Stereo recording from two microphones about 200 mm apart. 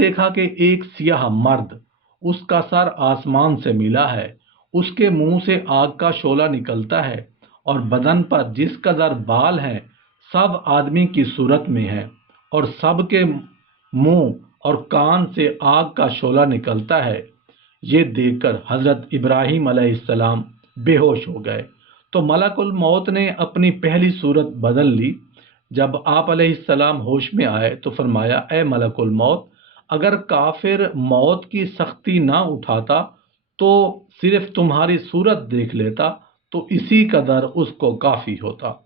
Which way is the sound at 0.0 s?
60° right (ahead or behind).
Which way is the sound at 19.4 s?
60° right (ahead or behind).